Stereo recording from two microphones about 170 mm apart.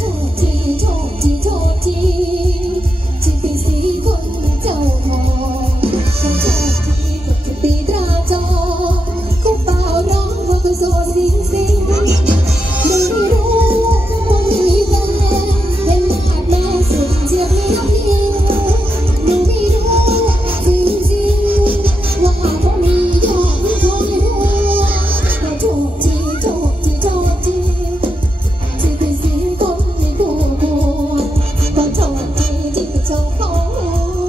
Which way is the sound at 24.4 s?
10° right (ahead or behind).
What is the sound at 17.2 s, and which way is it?
Music, 35° right (ahead or behind).